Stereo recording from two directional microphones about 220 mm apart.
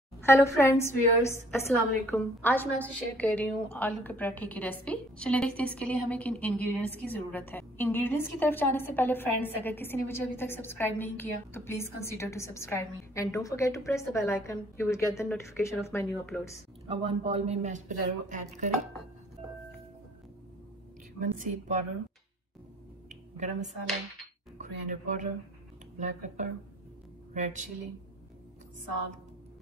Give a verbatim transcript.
Hello friends viewers, अस्सलाम वालेकुम। आज मैं आपसे शेयर कर रही हूँ आलू के पराठे की रेसिपी। चलिए देखते हैं इसके लिए हमें किन इंग्रेडिएंट्स की जरूरत है। इंग्रेडिएंट्स की तरफ जाने से पहले फ्रेंड्स, अगर किसी ने मुझे अभी तक सब्सक्राइब नहीं किया तो please consider to subscribe me and don't forget to press the bell icon. You will get the notification of my new uploads. अब वन बाउल में मैश्ड पोटैटो ऐड करें, cumin seed powder, गरम मसाला, coriander powder, black pepper, red chili, salt,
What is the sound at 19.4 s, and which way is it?
Music, 30° right (ahead or behind).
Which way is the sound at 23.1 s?
35° right (ahead or behind).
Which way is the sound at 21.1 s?
35° right (ahead or behind).